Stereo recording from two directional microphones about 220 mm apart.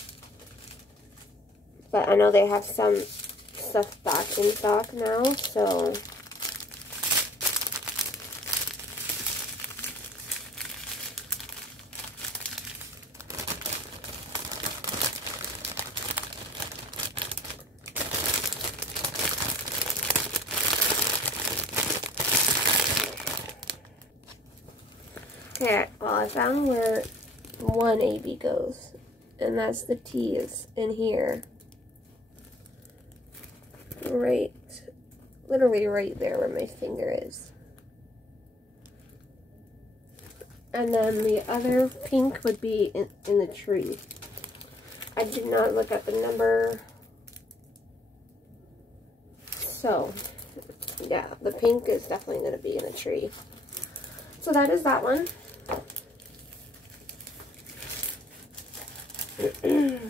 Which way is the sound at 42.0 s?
Centre (ahead or behind).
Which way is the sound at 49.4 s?
15° left (ahead or behind).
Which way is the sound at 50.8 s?
20° left (ahead or behind).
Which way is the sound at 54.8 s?
15° left (ahead or behind).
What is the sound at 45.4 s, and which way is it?
Speech, 15° left (ahead or behind).